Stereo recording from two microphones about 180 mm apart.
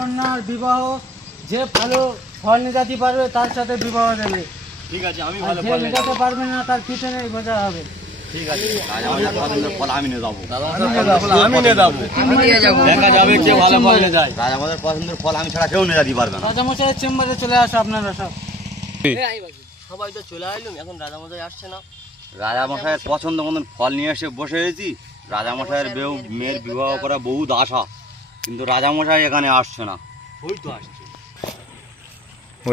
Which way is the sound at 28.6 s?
60° right (ahead or behind).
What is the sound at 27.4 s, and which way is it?
Speech, 35° right (ahead or behind).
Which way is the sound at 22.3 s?
10° right (ahead or behind).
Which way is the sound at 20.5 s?
5° left (ahead or behind).